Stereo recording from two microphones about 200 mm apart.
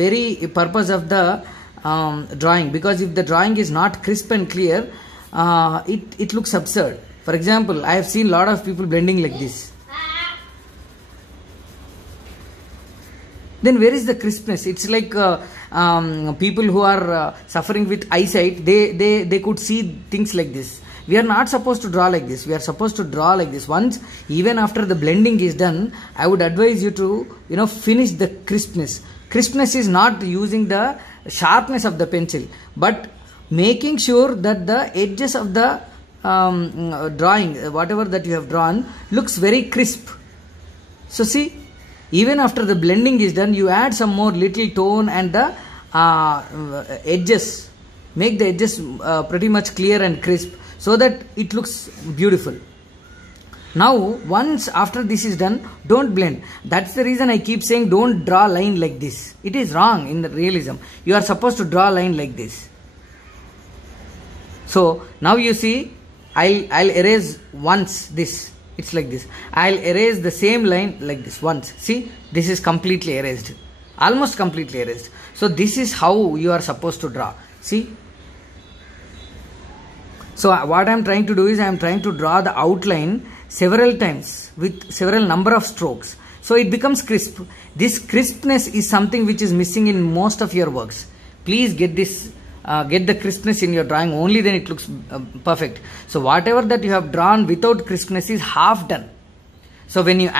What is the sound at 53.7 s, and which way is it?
Speech, 15° left (ahead or behind).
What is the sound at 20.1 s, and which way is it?
Speech, 10° left (ahead or behind).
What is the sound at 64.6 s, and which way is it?
A man's voice, 10° left (ahead or behind).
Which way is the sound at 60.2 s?
10° left (ahead or behind).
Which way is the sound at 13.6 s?
15° left (ahead or behind).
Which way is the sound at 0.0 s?
20° left (ahead or behind).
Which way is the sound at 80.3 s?
15° left (ahead or behind).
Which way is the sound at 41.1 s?
20° left (ahead or behind).